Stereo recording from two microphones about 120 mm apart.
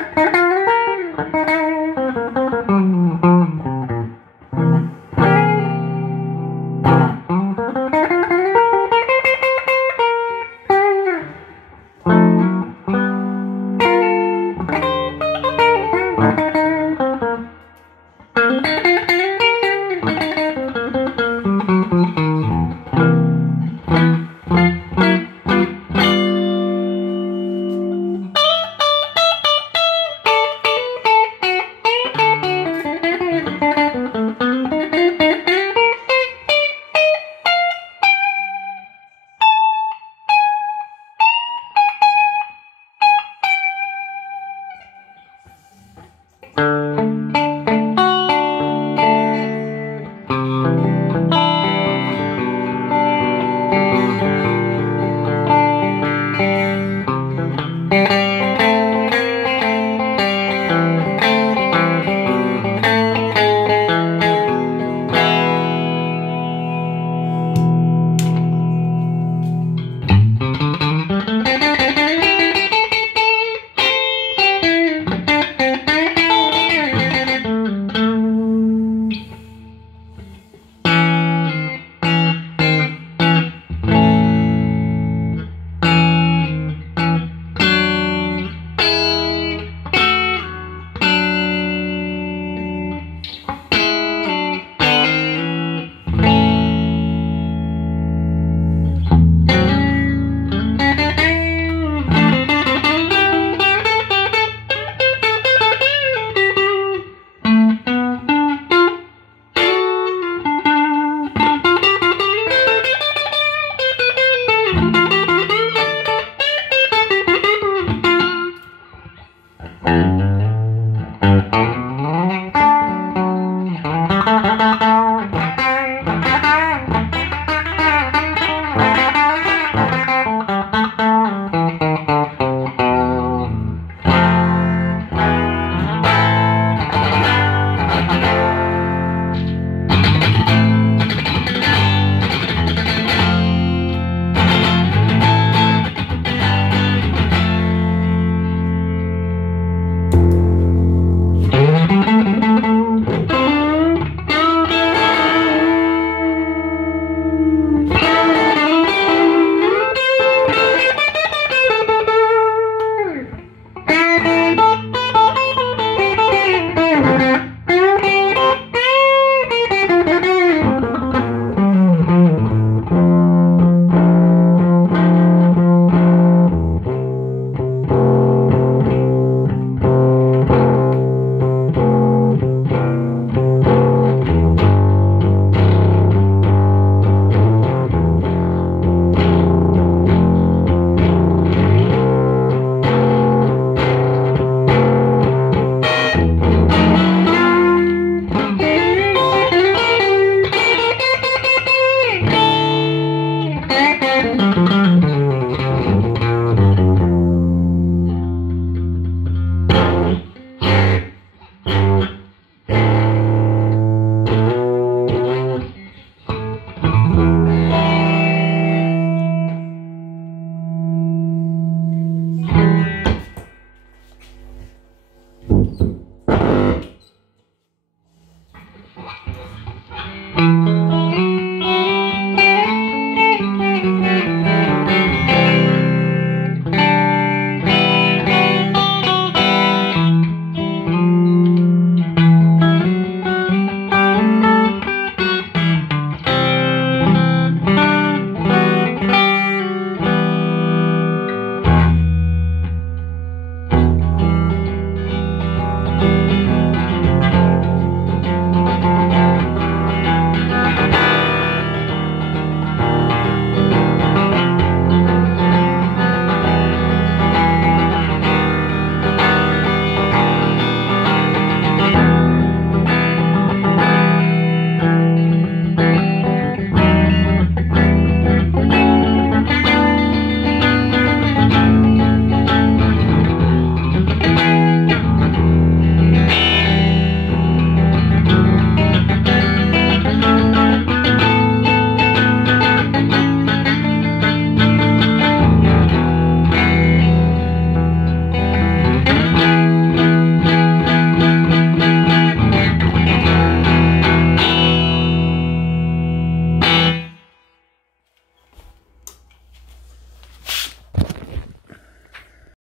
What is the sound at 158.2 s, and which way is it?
Music, 30° left (ahead or behind).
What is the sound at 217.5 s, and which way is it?
Music, 30° left (ahead or behind).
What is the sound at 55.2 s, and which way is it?
Music, 25° left (ahead or behind).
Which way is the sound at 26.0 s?
20° left (ahead or behind).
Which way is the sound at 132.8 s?
10° left (ahead or behind).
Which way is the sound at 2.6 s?
15° left (ahead or behind).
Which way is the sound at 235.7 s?
15° left (ahead or behind).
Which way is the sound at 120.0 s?
25° left (ahead or behind).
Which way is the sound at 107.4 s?
35° left (ahead or behind).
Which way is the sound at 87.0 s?
35° left (ahead or behind).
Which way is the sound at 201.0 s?
30° left (ahead or behind).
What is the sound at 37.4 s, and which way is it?
Music, 30° left (ahead or behind).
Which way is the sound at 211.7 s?
30° left (ahead or behind).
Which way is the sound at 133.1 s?
30° left (ahead or behind).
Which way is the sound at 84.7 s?
70° left (ahead or behind).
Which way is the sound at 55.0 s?
40° left (ahead or behind).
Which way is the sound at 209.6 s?
25° left (ahead or behind).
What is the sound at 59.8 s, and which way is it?
Music, 35° left (ahead or behind).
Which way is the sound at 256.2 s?
5° left (ahead or behind).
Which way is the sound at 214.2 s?
30° left (ahead or behind).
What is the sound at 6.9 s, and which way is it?
Music, 20° left (ahead or behind).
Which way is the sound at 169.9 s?
30° left (ahead or behind).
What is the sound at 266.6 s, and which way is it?
Music, centre (ahead or behind).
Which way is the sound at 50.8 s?
30° left (ahead or behind).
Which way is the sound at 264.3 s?
15° left (ahead or behind).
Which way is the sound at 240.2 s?
10° left (ahead or behind).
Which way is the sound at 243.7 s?
30° left (ahead or behind).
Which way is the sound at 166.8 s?
30° left (ahead or behind).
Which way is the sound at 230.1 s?
25° left (ahead or behind).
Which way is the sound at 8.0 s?
35° left (ahead or behind).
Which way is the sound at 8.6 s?
20° left (ahead or behind).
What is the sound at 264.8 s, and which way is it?
Music, 30° left (ahead or behind).